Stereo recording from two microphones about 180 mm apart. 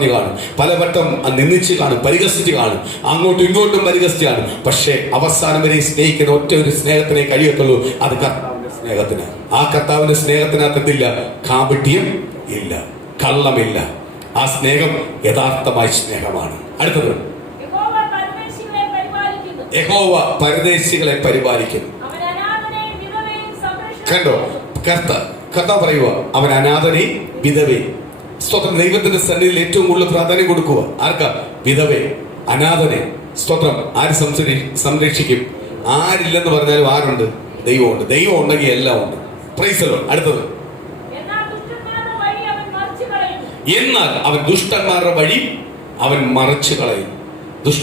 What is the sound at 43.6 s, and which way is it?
A man's voice, 30° right (ahead or behind).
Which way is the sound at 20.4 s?
30° right (ahead or behind).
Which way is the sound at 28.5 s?
30° right (ahead or behind).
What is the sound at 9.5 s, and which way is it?
A man's voice, 30° right (ahead or behind).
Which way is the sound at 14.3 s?
30° right (ahead or behind).